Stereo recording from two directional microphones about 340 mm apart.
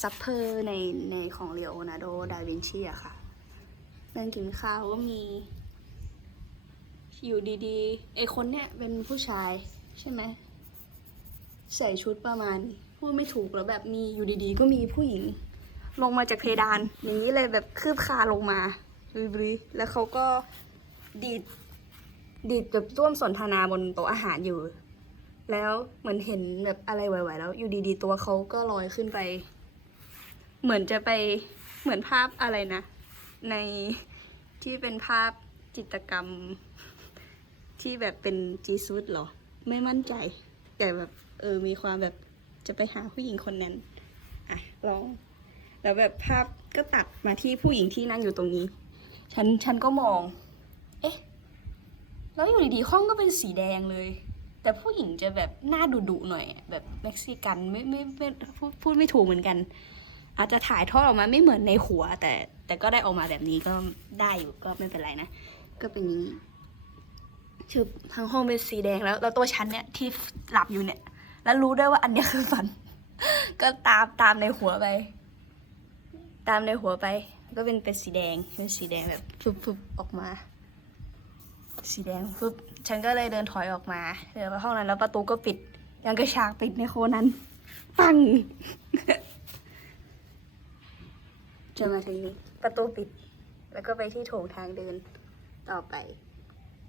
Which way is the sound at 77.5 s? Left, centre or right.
Centre.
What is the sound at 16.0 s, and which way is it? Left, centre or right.
A woman's voice, centre.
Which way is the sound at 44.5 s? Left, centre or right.
Centre.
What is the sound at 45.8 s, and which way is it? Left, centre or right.
A woman's voice, right.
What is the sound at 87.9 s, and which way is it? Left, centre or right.
Speech, centre.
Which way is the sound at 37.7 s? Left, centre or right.
Centre.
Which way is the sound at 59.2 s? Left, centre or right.
Centre.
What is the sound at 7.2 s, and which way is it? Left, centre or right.
A woman's voice, centre.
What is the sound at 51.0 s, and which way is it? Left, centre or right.
Babbling, centre.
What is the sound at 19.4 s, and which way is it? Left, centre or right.
A woman's voice, centre.